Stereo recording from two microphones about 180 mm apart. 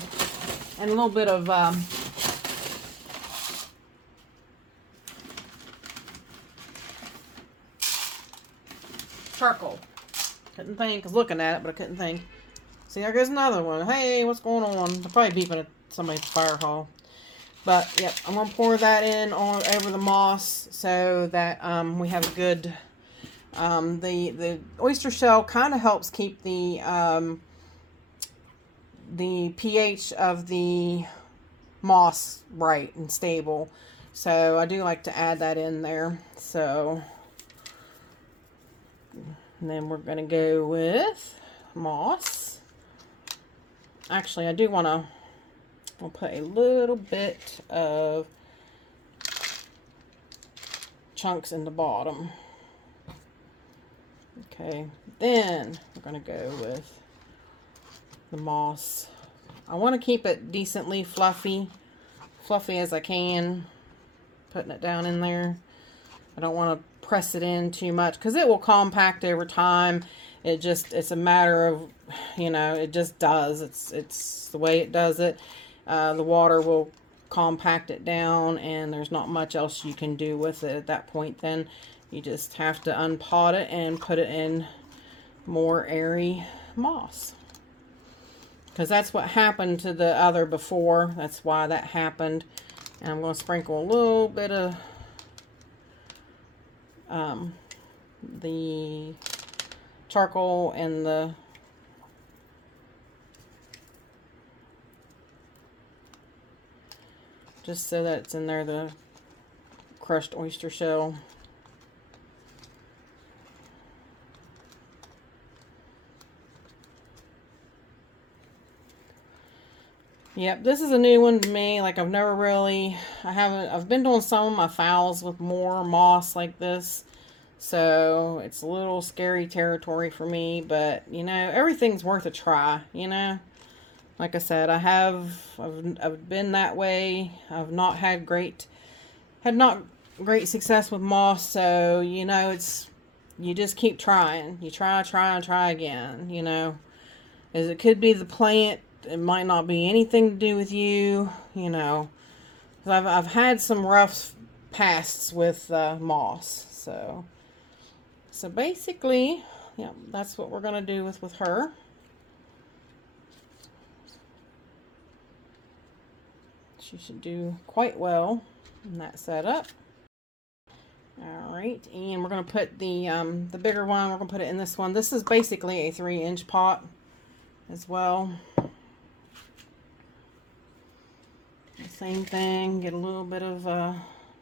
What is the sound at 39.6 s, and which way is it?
Speech, 30° left (ahead or behind).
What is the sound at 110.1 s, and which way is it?
Speech, 30° left (ahead or behind).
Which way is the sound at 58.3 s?
35° left (ahead or behind).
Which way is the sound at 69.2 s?
25° left (ahead or behind).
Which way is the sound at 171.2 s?
35° left (ahead or behind).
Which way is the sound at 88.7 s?
30° left (ahead or behind).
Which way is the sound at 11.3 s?
5° left (ahead or behind).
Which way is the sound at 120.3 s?
35° left (ahead or behind).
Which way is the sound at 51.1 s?
30° left (ahead or behind).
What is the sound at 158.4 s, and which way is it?
Speech, 30° left (ahead or behind).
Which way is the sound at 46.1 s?
30° left (ahead or behind).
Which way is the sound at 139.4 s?
35° left (ahead or behind).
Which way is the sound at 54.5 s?
30° left (ahead or behind).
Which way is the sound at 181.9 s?
45° left (ahead or behind).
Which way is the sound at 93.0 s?
25° left (ahead or behind).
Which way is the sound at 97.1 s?
35° left (ahead or behind).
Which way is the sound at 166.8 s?
25° left (ahead or behind).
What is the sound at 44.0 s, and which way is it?
Speech, 30° left (ahead or behind).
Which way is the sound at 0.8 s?
30° right (ahead or behind).